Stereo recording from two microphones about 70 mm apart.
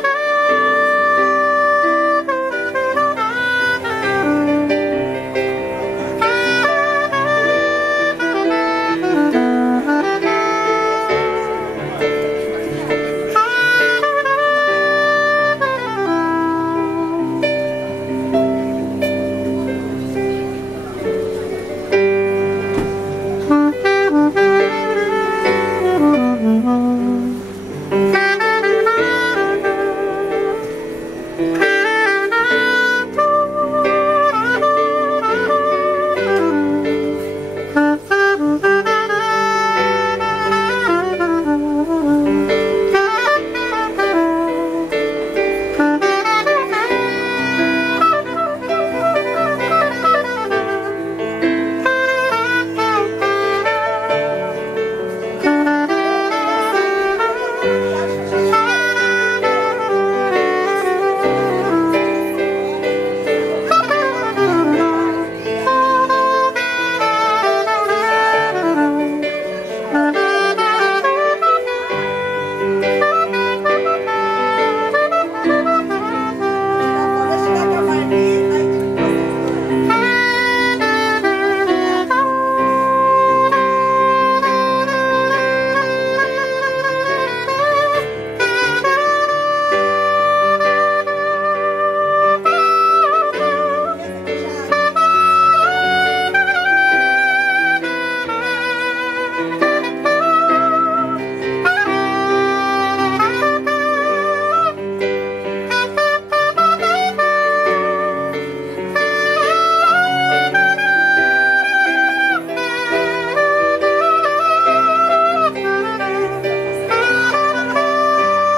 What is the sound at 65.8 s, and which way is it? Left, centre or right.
Music, centre.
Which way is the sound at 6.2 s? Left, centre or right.
Centre.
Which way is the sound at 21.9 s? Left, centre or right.
Centre.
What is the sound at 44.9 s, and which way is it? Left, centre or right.
Music, centre.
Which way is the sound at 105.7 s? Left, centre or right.
Centre.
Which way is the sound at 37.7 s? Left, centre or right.
Centre.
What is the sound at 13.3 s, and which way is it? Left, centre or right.
Saxophone, centre.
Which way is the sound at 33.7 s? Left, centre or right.
Centre.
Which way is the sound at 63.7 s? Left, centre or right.
Centre.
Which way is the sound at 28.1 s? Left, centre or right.
Centre.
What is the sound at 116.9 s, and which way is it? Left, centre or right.
Saxophone, centre.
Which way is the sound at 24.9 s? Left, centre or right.
Centre.